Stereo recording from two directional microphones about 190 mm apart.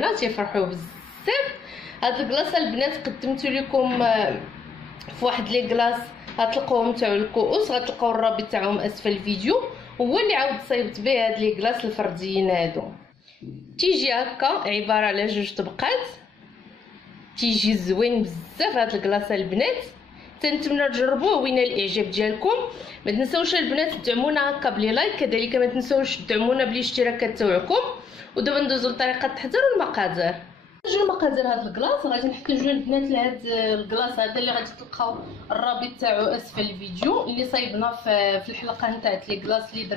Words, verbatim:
تيفرحوا بزاف. هاد الكلاصه البنات قدمت لكم في واحد لي كلاص غتلقاوهم تاع الكؤوس، غتلقاو الرابط تاعهم اسفل الفيديو. هو اللي عاود صايبت به هاد لي كلاص الفرديين هادو. تيجي هكا عباره على جوج طبقات، تيجي زوين بزاف هاد الكلاصه البنات. تنتمنى تجربوه وين الاعجاب ديالكم. ما تنساوش البنات تدعمونا هكا بلي لايك، كذلك ما تنساوش تدعمونا بالاشتراكات تاعكم. ودابا ندوزو لطريقه التحضير والمقادير. جوج المقادير هاد الكلاص غادي نحتاجو البنات لهاد الكلاص هذا اللي غادي تلقاو الرابط تاعو اسفل الفيديو، اللي صايبنا في الحلقه نتاع لي كلاص اللي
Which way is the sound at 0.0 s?
5° left (ahead or behind).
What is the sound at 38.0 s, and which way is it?
Speech, 45° left (ahead or behind).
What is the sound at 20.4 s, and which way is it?
A woman's voice, centre (ahead or behind).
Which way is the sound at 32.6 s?
45° left (ahead or behind).